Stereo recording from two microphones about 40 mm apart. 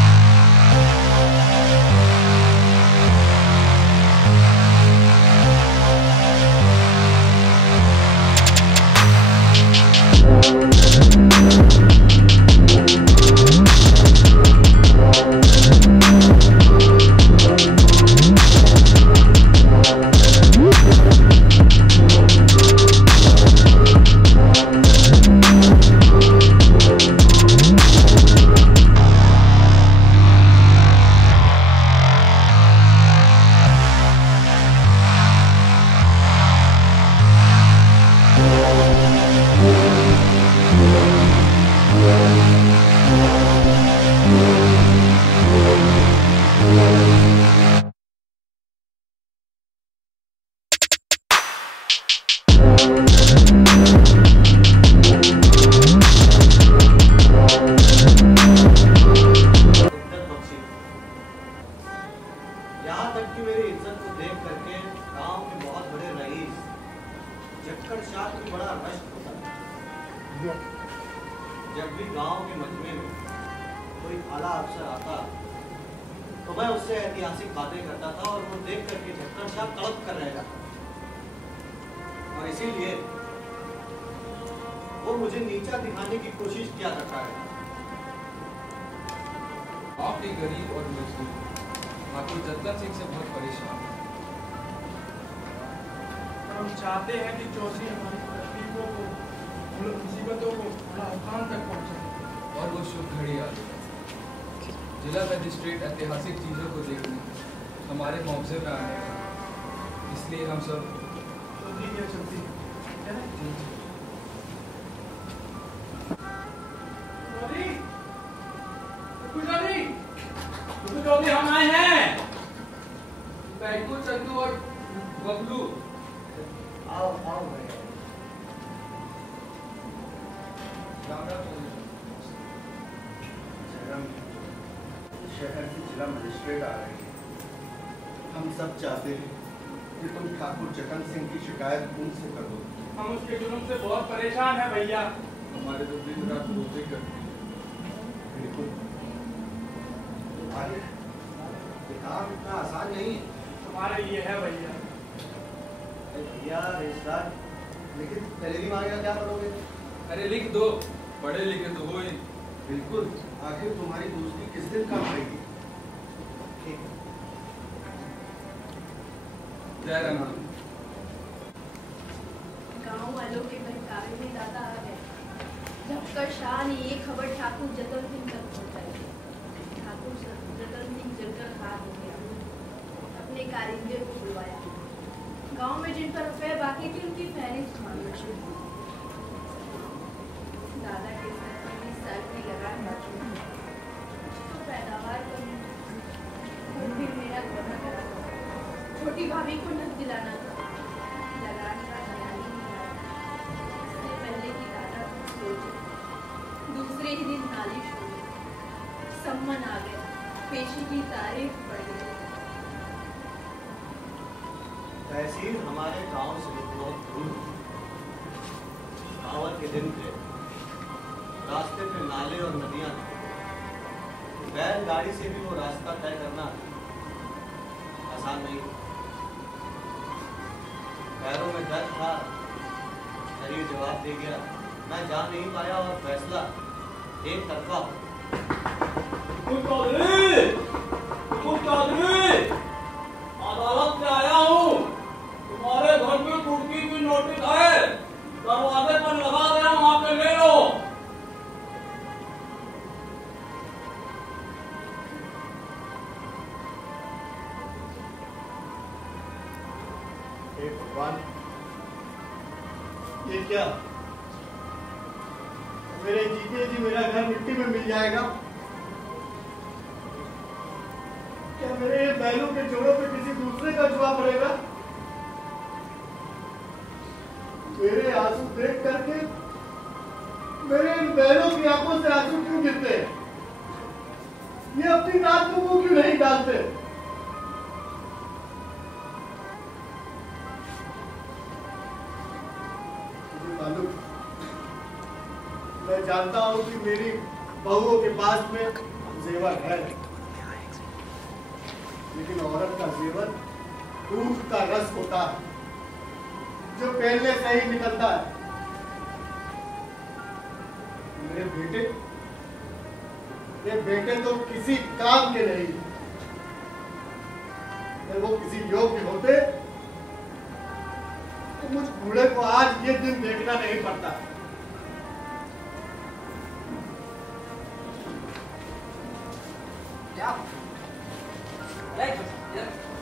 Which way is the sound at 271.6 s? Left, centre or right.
Centre.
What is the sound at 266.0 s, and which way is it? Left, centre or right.
Speech, centre.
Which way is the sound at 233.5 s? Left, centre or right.
Centre.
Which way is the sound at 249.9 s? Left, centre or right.
Centre.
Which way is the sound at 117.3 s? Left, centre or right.
Centre.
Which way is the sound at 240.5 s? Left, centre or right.
Centre.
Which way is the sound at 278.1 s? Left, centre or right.
Centre.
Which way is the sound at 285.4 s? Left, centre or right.
Centre.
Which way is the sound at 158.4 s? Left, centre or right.
Centre.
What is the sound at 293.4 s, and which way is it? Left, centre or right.
Music, centre.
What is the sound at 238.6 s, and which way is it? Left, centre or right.
Music, centre.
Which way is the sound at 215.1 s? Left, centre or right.
Centre.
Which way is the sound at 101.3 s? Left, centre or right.
Centre.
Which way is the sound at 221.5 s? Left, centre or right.
Centre.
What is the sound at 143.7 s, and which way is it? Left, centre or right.
A man's voice, centre.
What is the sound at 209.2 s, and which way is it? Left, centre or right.
Music, centre.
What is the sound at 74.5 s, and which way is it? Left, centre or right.
Speech, centre.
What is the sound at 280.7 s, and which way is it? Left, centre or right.
Speech, centre.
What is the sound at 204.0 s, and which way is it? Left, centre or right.
Music, centre.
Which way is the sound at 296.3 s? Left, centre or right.
Centre.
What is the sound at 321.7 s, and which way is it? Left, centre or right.
A man's voice, centre.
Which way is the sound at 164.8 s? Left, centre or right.
Centre.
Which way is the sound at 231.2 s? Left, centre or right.
Centre.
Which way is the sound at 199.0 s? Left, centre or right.
Centre.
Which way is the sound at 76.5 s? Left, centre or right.
Centre.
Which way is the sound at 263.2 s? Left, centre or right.
Centre.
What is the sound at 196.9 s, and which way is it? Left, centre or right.
Music, centre.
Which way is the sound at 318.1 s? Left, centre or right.
Centre.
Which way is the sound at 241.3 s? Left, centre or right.
Centre.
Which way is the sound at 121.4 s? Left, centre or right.
Left.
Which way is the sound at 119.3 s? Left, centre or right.
Centre.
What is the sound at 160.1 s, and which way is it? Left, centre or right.
A man's voice, centre.